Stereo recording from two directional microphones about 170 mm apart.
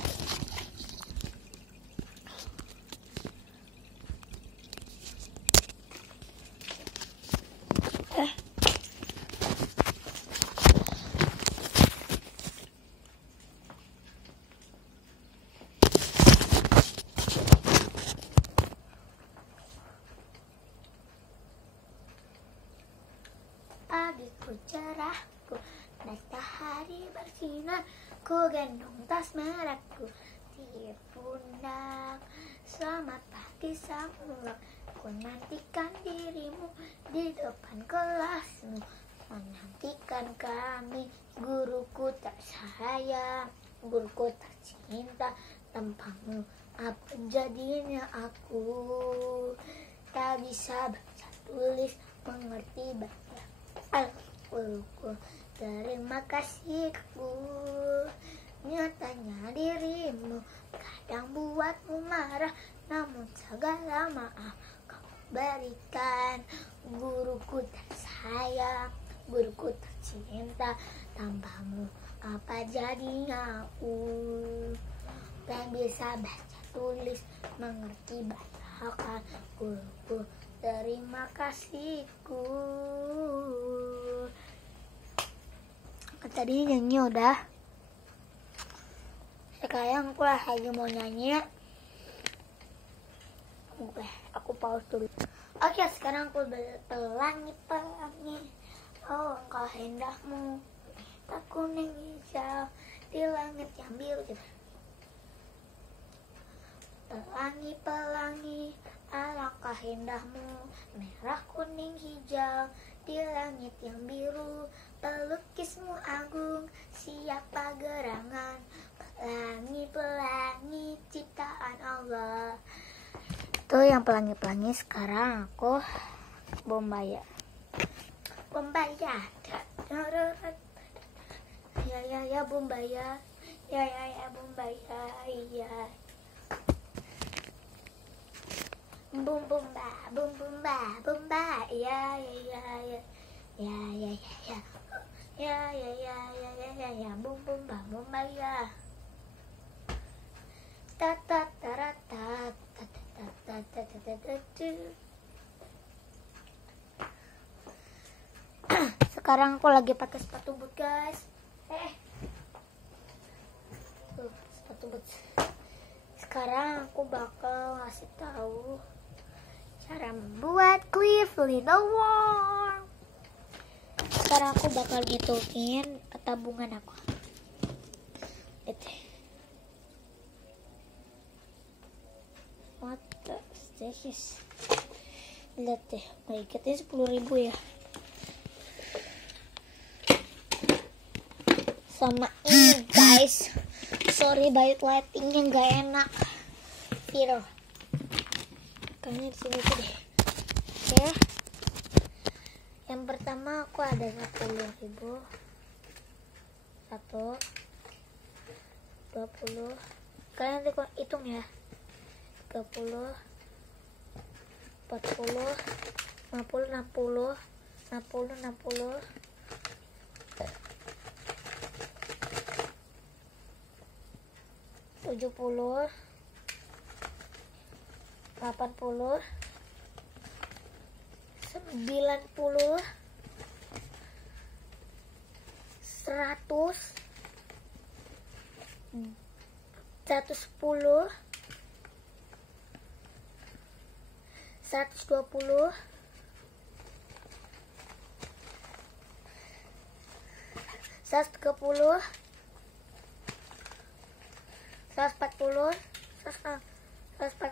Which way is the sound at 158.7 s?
10° left (ahead or behind).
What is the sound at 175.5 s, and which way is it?
Speech, centre (ahead or behind).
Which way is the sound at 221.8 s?
10° left (ahead or behind).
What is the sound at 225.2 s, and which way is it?
Speech, 5° left (ahead or behind).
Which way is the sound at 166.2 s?
10° left (ahead or behind).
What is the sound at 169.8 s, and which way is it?
A child's voice, 10° left (ahead or behind).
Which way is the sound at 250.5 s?
10° left (ahead or behind).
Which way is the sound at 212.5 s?
10° left (ahead or behind).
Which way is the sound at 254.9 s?
5° left (ahead or behind).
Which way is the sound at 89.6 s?
Centre (ahead or behind).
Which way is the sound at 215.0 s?
15° left (ahead or behind).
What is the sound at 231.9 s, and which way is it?
Speech, 5° left (ahead or behind).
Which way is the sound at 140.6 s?
Centre (ahead or behind).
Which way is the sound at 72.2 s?
5° right (ahead or behind).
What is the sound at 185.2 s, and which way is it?
A woman's voice, centre (ahead or behind).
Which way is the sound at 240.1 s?
5° left (ahead or behind).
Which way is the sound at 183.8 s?
10° left (ahead or behind).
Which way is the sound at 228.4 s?
10° left (ahead or behind).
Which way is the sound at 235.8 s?
10° left (ahead or behind).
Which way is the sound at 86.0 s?
Centre (ahead or behind).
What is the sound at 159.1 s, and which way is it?
Speech, 10° left (ahead or behind).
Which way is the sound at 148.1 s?
5° left (ahead or behind).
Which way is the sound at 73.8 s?
Centre (ahead or behind).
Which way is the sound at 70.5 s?
10° left (ahead or behind).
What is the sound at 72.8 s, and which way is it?
A child's voice, 10° left (ahead or behind).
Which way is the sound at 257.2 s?
10° left (ahead or behind).